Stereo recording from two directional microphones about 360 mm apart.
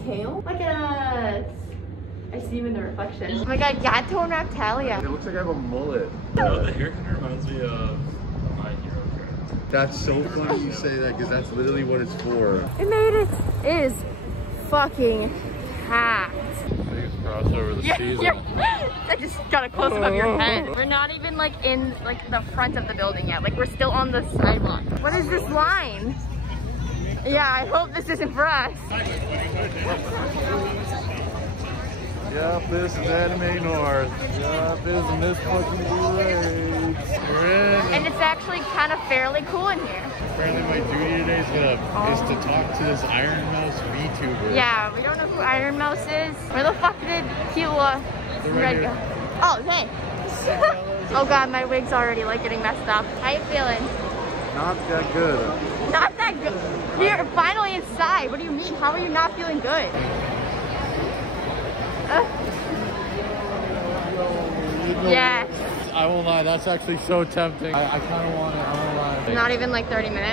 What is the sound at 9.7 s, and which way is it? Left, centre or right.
Speech, left.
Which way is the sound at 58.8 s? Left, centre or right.
Centre.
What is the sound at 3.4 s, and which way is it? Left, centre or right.
Speech, centre.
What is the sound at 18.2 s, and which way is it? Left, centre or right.
Speech, centre.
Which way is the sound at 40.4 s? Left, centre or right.
Right.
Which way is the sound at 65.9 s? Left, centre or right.
Centre.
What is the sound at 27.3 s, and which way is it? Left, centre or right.
Speech, centre.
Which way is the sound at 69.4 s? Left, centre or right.
Centre.